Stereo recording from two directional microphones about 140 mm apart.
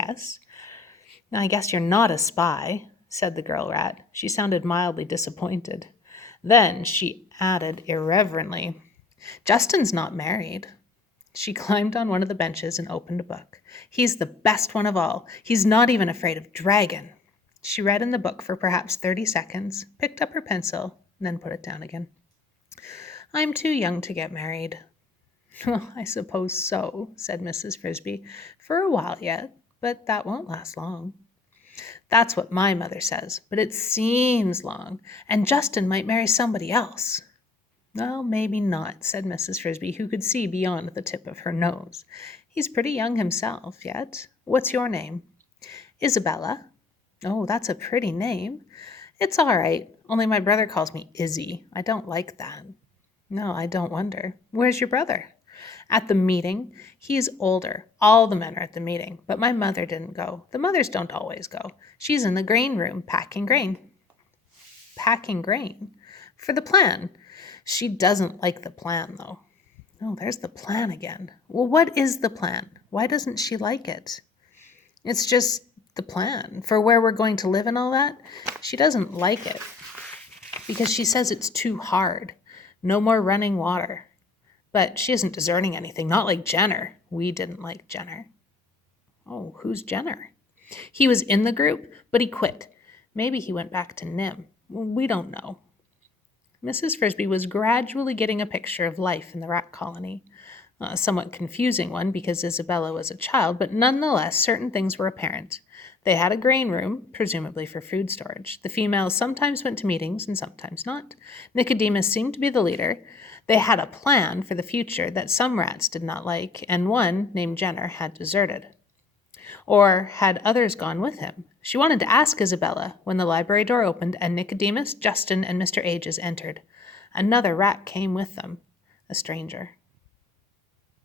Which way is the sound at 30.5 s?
20° left (ahead or behind).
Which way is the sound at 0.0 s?
20° left (ahead or behind).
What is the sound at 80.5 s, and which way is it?
Speech, 20° left (ahead or behind).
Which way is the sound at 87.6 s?
20° left (ahead or behind).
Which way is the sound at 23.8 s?
20° left (ahead or behind).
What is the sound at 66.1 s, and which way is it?
Speech, 25° left (ahead or behind).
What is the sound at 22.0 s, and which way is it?
Speech, 20° left (ahead or behind).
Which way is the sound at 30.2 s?
5° left (ahead or behind).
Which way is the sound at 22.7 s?
20° left (ahead or behind).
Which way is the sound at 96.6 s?
15° left (ahead or behind).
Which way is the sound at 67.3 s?
25° left (ahead or behind).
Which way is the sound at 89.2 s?
10° left (ahead or behind).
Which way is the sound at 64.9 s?
25° left (ahead or behind).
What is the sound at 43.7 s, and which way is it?
A woman's voice, 20° left (ahead or behind).